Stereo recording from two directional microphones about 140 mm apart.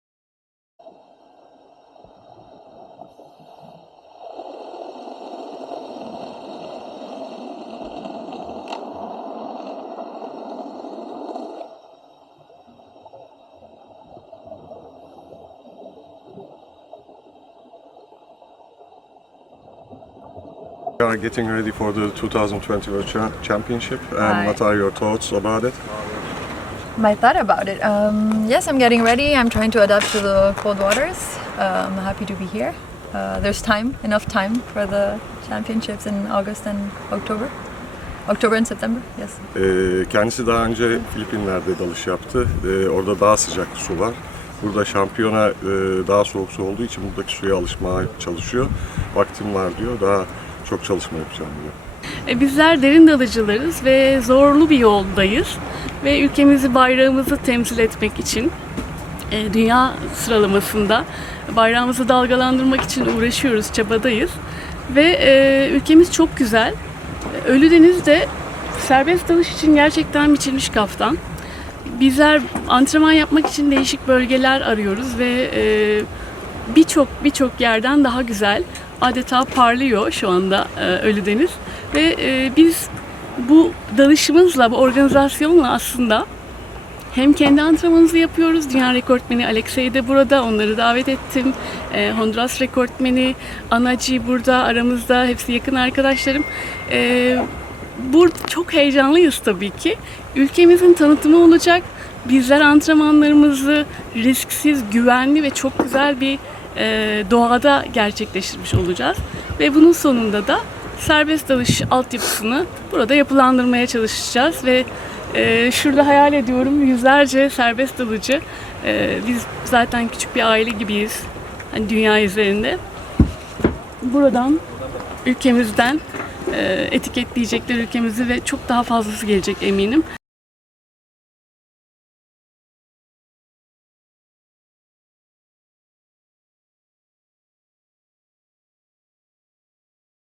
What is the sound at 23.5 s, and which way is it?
Speech, 10° left (ahead or behind).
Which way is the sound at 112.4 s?
Centre (ahead or behind).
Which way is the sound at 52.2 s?
Centre (ahead or behind).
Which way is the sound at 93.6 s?
Centre (ahead or behind).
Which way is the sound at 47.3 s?
10° left (ahead or behind).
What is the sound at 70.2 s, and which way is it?
Speech, centre (ahead or behind).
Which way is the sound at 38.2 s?
Centre (ahead or behind).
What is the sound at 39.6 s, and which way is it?
Speech, 10° left (ahead or behind).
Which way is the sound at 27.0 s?
5° right (ahead or behind).